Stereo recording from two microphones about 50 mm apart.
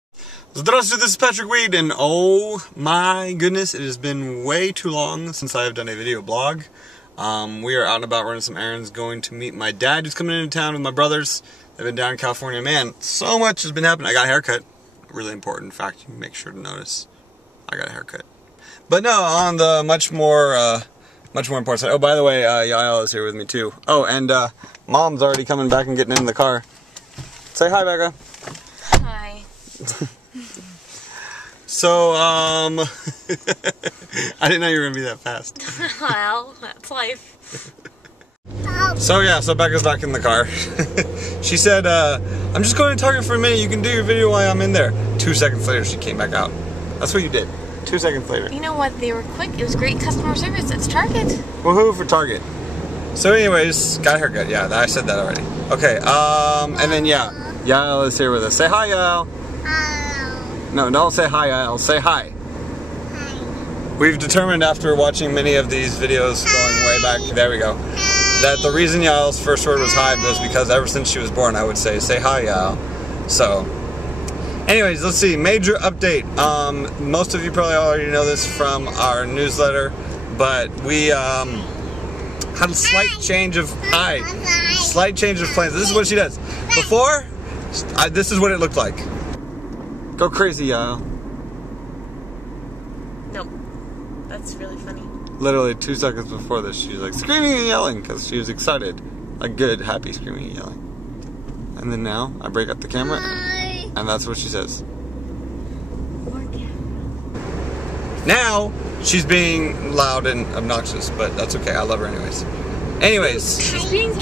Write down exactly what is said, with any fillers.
Здравствуйте, this is Patrick Weed, and oh my goodness, it has been way too long since I have done a video blog. Um, we are out and about running some errands, going to meet my dad who's coming into town with my brothers. They've been down in California. Man, so much has been happening. I got a haircut. Really important fact, you make sure to notice. I got a haircut. But no, on the much more, uh, much more important side. Oh, by the way, uh, Yael is here with me too. Oh, and uh, Mom's already coming back and getting in the car. Say hi, Becca. Hi. So, um, I didn't know you were going to be that fast. Well, that's life. So yeah, so Becca's back in the car. She said, uh, I'm just going to Target for a minute, you can do your video while I'm in there. Two seconds later, she came back out. That's what you did. Two seconds later. You know what, they were quick, it was great customer service, it's Target. Woohoo for Target. So anyways, got a haircut, yeah, I said that already. Okay, um, and then yeah, Yael is here with us. Say hi, Yael. No, don't say hi, I'll say hi. Hi. We've determined after watching many of these videos going way back, there we go, that the reason Yael's first word was hi was because ever since she was born I would say, say hi, Yael. So, anyways, let's see, major update. Um, most of you probably already know this from our newsletter, but we um, had a slight change of, hi, slight change of plans. This is what she does. Before, I, this is what it looked like. Go crazy, Yael. Nope. That's really funny. Literally two seconds before this, she was like screaming and yelling because she was excited. Like good, happy screaming and yelling. And then now, I break up the camera and, and that's what she says. Now, she's being loud and obnoxious, but that's okay. I love her anyways. Anyways. She's being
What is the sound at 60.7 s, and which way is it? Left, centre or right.
Speech, right.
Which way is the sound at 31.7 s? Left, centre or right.
Centre.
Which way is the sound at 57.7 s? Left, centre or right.
Right.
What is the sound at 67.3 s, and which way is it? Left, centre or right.
A man's voice, centre.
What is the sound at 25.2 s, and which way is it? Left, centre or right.
Speech, right.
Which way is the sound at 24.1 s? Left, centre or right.
Right.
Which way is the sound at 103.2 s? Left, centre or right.
Centre.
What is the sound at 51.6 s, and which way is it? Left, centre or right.
Speech, right.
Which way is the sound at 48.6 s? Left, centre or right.
Centre.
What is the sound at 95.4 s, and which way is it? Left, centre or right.
Speech, right.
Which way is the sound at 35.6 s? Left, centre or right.
Left.